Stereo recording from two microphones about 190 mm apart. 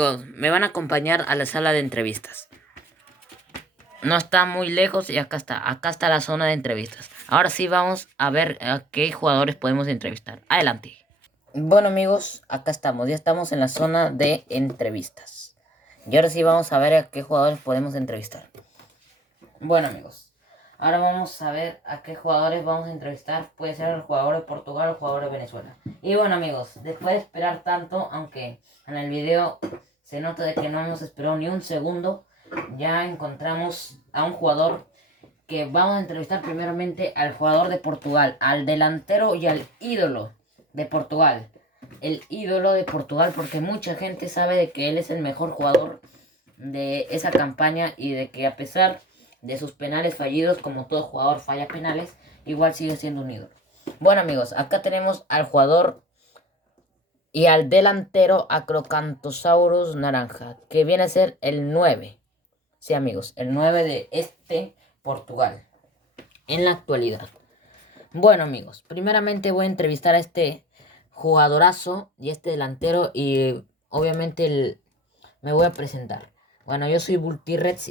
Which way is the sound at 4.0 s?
5° left (ahead or behind).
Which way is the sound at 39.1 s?
45° left (ahead or behind).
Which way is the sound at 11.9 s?
40° left (ahead or behind).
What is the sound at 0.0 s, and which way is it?
Speech, 5° left (ahead or behind).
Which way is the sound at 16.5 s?
10° left (ahead or behind).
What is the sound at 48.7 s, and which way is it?
Speech, 55° left (ahead or behind).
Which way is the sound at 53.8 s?
40° left (ahead or behind).